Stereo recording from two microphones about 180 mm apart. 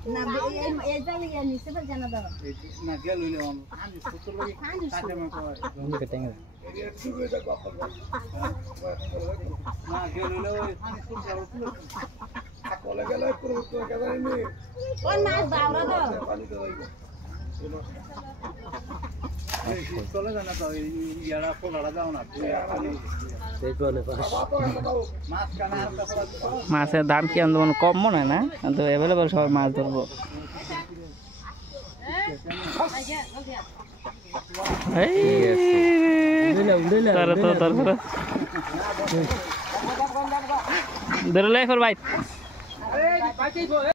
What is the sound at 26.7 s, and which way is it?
Speech, 10° right (ahead or behind).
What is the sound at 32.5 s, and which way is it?
Speech, 10° right (ahead or behind).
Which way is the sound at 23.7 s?
70° right (ahead or behind).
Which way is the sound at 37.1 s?
Centre (ahead or behind).